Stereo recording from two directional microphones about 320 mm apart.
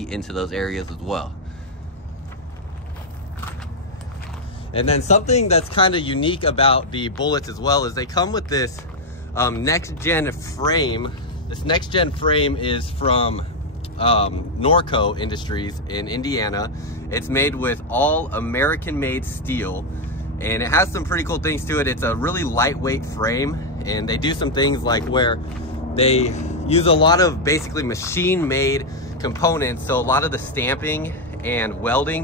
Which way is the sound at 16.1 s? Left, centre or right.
Centre.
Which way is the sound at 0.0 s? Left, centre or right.
Centre.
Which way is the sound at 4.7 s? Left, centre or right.
Centre.